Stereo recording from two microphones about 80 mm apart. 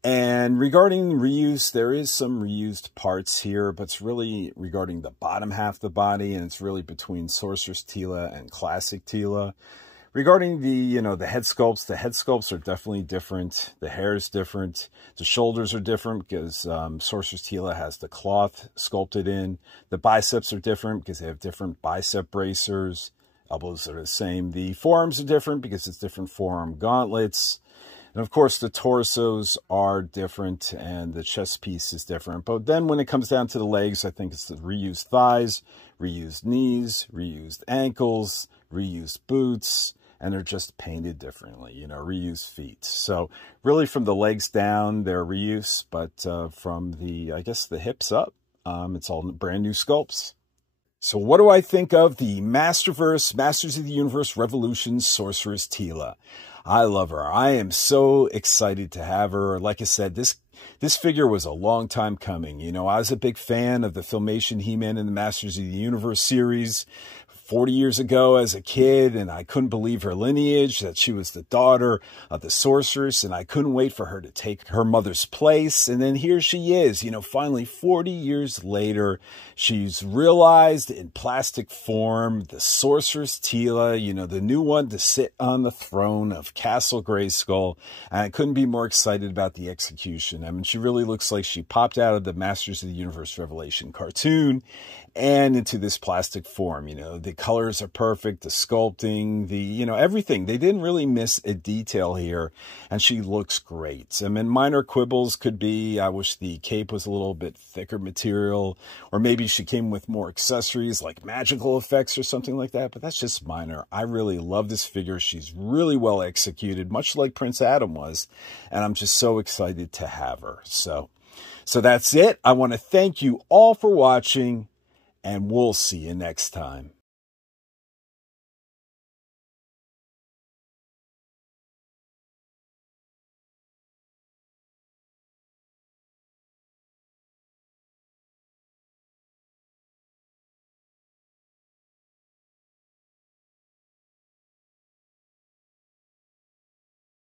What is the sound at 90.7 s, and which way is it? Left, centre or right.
Speech, left.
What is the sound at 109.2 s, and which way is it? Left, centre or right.
Speech, left.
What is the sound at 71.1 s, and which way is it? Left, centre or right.
Speech, left.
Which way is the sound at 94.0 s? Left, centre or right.
Left.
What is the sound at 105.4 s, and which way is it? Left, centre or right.
Speech, left.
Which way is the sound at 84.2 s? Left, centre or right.
Left.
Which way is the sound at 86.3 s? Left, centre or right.
Left.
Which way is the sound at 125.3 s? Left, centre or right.
Left.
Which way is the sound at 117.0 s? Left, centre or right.
Left.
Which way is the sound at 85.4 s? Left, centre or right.
Left.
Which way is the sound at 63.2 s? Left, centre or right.
Left.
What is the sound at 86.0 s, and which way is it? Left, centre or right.
Speech, left.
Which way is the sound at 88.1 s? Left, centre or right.
Left.